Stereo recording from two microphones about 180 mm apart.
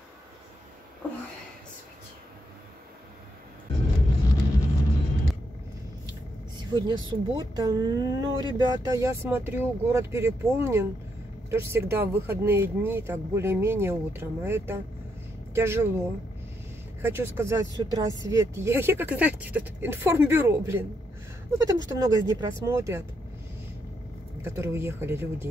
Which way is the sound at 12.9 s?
10° right (ahead or behind).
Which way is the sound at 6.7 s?
20° right (ahead or behind).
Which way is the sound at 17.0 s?
15° right (ahead or behind).